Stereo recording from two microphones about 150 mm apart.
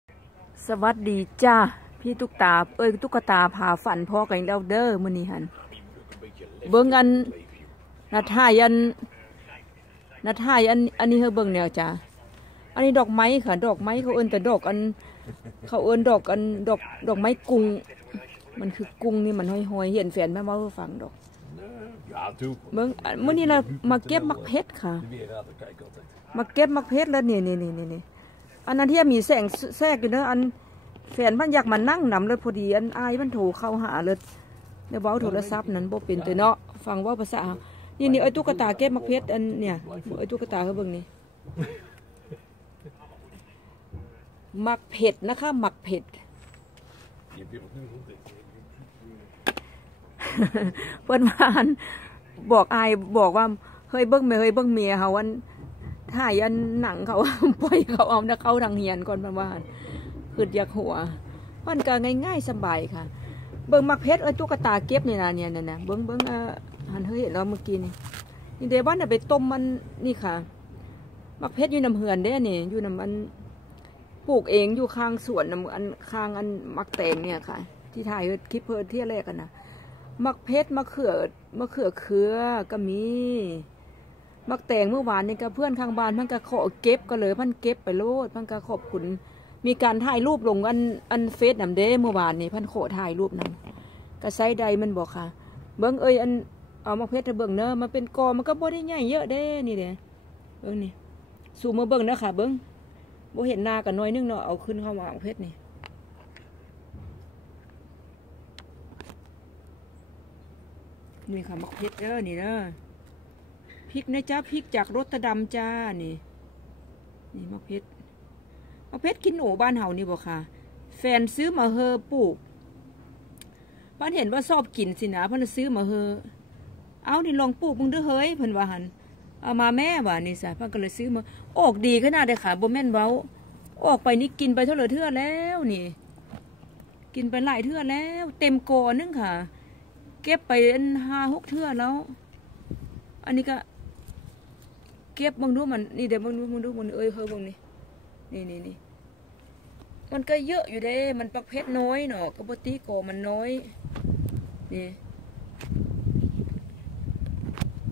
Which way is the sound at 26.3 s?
20° left (ahead or behind).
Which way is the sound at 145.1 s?
90° left.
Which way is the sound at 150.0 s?
90° left.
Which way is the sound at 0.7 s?
15° left (ahead or behind).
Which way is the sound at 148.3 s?
90° left.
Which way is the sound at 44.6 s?
35° left (ahead or behind).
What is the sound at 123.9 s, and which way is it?
A woman's voice, 75° left (ahead or behind).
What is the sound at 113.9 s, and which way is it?
A woman's voice, 65° left (ahead or behind).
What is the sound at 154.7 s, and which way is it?
Speech, 85° left.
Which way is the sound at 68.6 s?
25° left (ahead or behind).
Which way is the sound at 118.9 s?
70° left (ahead or behind).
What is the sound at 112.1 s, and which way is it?
Speech, 70° left (ahead or behind).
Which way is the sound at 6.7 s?
30° left (ahead or behind).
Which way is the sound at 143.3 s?
90° left.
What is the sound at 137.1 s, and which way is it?
Speech, 90° left.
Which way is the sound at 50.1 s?
15° left (ahead or behind).